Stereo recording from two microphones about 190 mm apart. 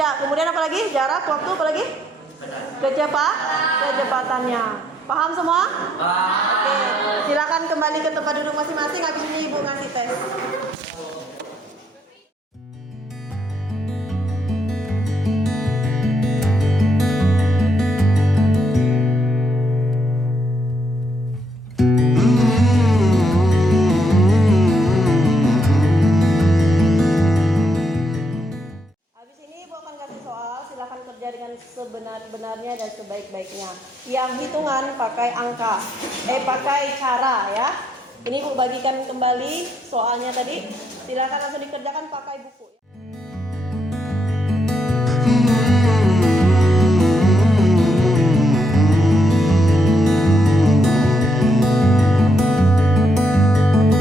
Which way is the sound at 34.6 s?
15° right (ahead or behind).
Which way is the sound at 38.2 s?
25° right (ahead or behind).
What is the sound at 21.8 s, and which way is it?
Music, centre (ahead or behind).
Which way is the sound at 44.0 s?
Centre (ahead or behind).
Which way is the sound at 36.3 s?
15° right (ahead or behind).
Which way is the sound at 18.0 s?
Centre (ahead or behind).